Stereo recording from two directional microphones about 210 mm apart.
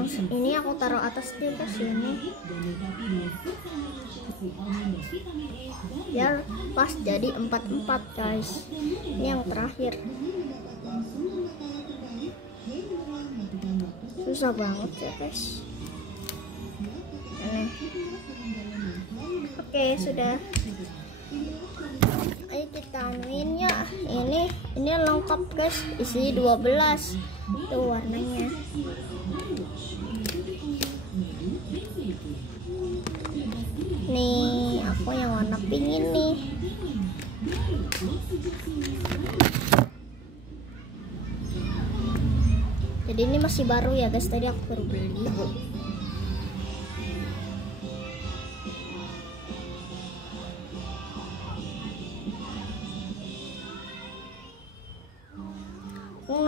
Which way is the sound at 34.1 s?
25° left (ahead or behind).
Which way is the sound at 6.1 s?
35° left (ahead or behind).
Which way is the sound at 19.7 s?
35° left (ahead or behind).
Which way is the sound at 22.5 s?
30° left (ahead or behind).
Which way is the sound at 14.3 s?
35° left (ahead or behind).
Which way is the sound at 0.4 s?
40° left (ahead or behind).